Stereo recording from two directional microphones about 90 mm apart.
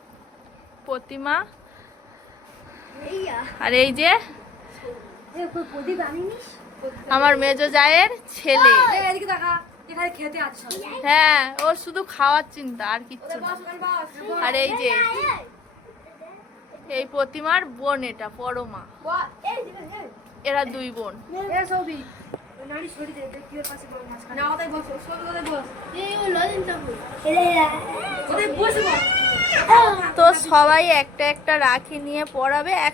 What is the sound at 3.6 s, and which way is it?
A woman's voice, 5° right (ahead or behind).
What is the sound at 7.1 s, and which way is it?
A woman's voice, 15° right (ahead or behind).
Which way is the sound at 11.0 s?
10° right (ahead or behind).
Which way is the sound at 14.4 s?
25° right (ahead or behind).